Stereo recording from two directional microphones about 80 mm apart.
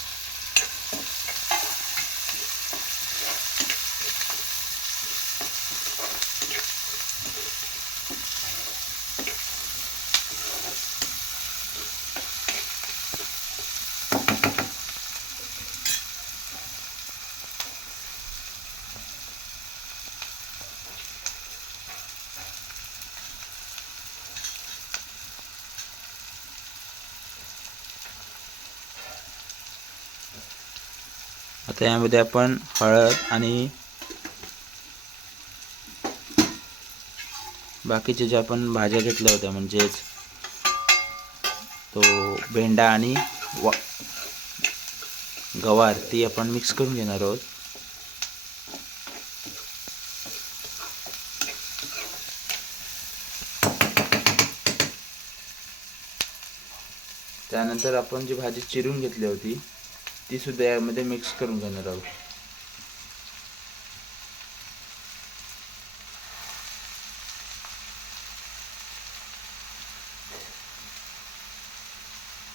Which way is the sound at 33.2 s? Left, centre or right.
Right.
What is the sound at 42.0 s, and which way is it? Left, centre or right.
Cutlery, right.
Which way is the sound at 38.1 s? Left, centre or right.
Right.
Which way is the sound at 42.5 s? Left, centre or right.
Centre.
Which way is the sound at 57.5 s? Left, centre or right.
Centre.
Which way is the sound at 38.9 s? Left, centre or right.
Right.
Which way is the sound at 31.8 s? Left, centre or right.
Centre.